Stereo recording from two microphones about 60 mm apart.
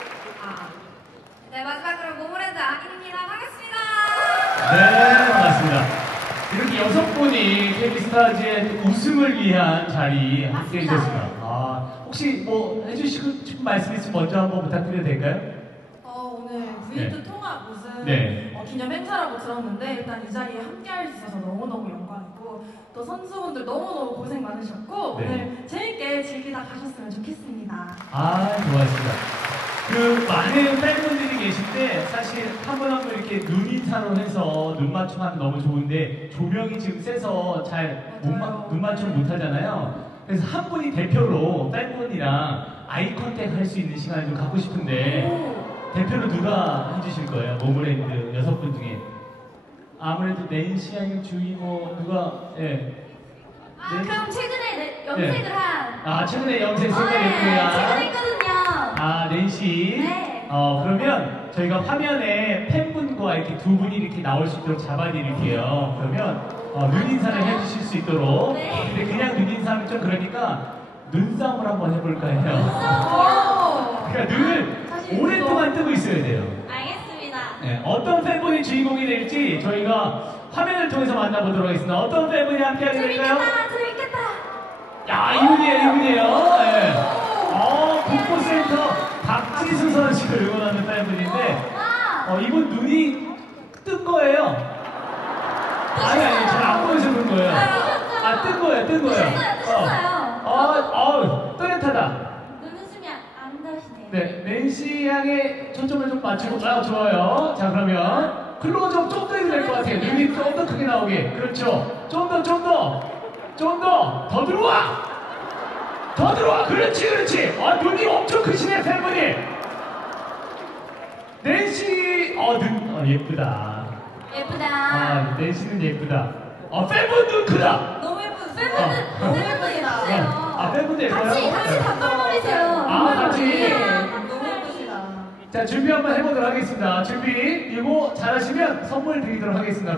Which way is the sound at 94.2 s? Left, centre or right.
Centre.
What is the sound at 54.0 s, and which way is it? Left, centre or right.
Speech, centre.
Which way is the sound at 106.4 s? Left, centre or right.
Centre.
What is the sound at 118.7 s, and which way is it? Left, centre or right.
A man's voice, centre.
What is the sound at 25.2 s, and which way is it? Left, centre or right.
A man's voice, centre.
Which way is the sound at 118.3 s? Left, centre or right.
Centre.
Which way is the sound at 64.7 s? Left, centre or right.
Centre.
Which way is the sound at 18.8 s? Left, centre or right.
Centre.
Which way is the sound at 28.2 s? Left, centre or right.
Centre.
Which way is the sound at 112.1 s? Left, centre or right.
Centre.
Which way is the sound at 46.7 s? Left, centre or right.
Centre.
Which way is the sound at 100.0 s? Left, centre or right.
Centre.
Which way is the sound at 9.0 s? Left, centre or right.
Centre.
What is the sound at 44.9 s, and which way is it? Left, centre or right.
A man's voice, centre.